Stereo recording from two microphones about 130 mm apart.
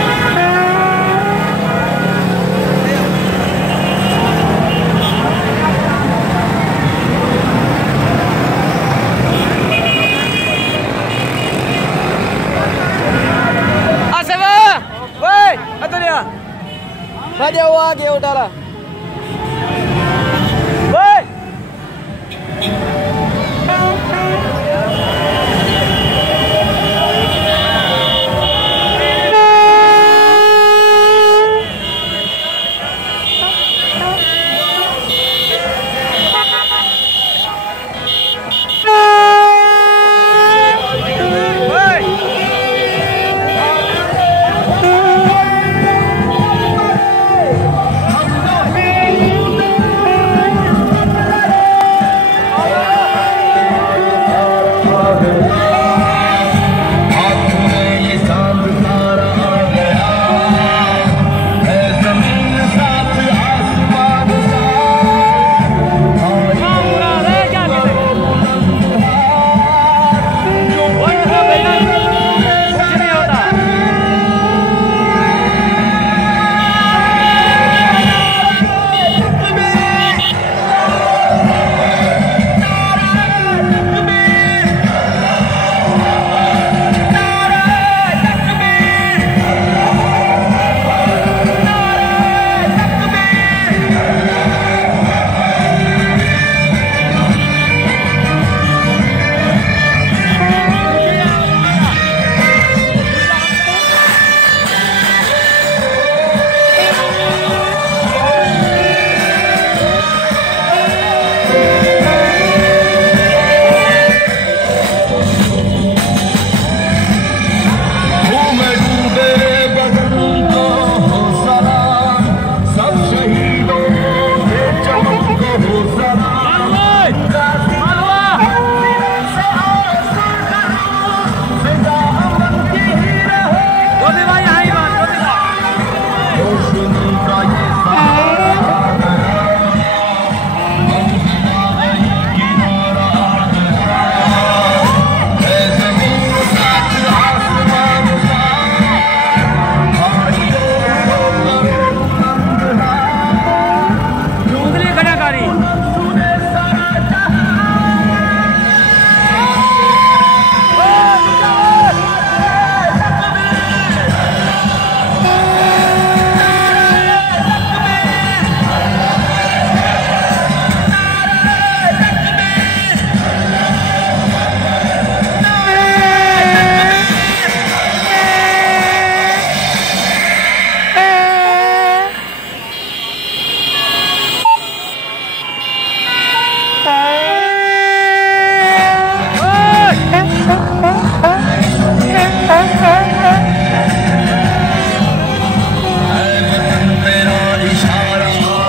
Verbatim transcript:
Ada वो आ गया उठाला ओए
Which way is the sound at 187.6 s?
5° right (ahead or behind).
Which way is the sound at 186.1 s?
10° left (ahead or behind).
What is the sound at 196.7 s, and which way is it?
Music, 10° right (ahead or behind).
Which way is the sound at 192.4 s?
15° right (ahead or behind).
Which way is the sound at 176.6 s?
10° right (ahead or behind).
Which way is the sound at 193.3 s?
25° right (ahead or behind).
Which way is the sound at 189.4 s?
10° left (ahead or behind).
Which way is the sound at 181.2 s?
30° right (ahead or behind).